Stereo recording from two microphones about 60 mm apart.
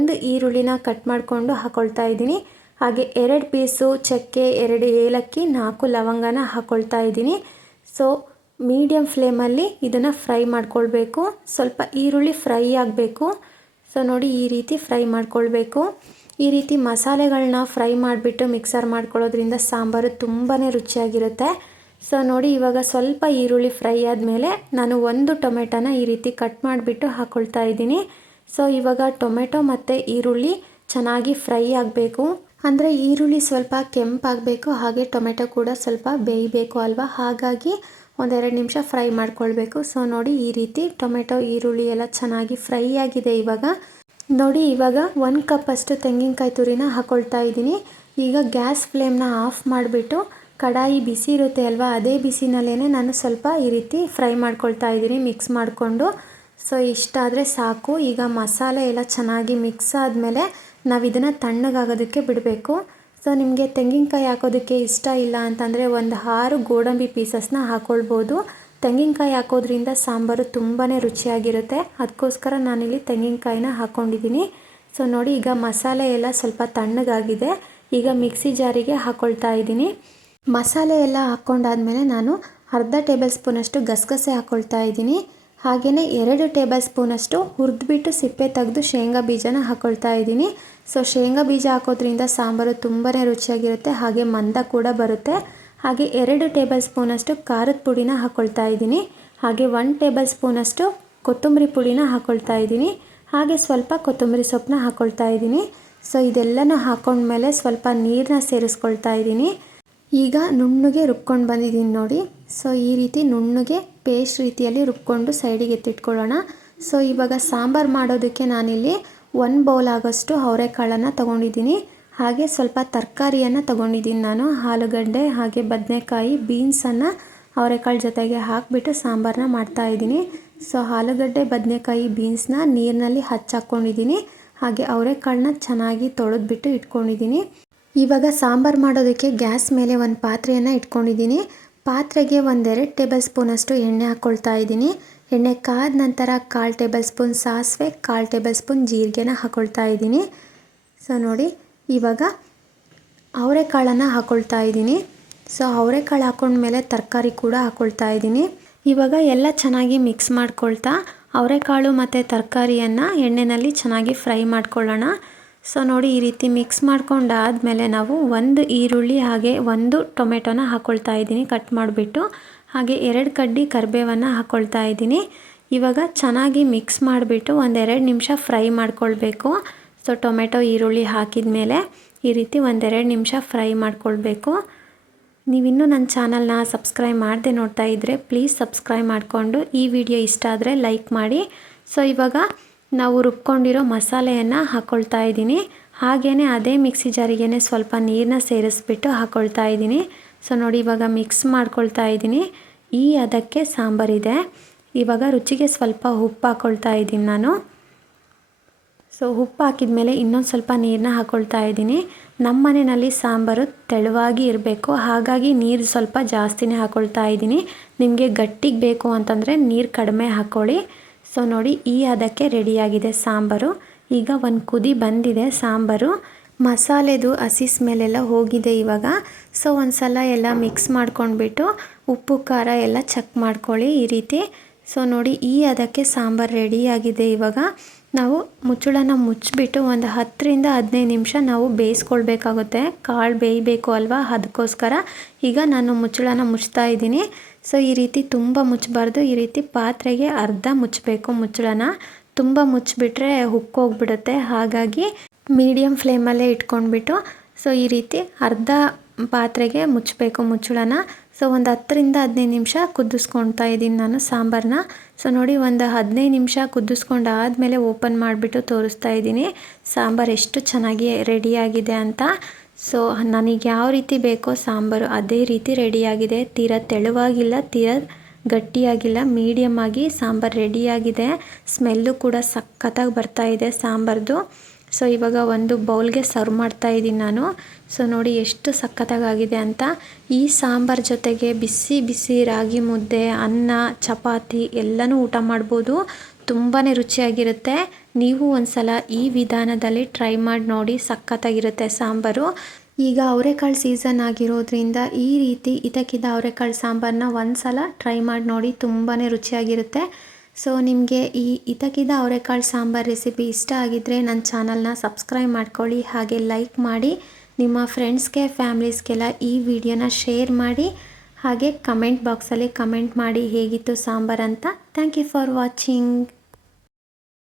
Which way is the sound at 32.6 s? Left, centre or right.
Right.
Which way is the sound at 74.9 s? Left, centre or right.
Right.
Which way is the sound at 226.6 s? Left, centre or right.
Right.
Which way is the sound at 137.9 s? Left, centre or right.
Right.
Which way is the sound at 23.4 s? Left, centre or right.
Right.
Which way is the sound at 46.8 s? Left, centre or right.
Right.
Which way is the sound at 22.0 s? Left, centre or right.
Right.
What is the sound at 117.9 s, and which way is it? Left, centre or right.
A woman's voice, right.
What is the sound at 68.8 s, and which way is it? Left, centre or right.
Speech, right.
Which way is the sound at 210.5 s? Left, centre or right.
Right.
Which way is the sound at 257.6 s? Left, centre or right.
Right.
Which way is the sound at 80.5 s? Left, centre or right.
Right.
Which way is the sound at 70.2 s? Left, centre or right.
Right.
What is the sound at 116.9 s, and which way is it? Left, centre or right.
A woman's voice, right.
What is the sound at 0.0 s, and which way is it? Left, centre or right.
A woman's voice, right.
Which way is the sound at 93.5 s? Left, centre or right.
Right.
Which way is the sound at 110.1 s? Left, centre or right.
Right.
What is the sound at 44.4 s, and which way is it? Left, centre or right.
A woman's voice, right.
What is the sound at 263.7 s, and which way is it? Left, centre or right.
A woman's voice, right.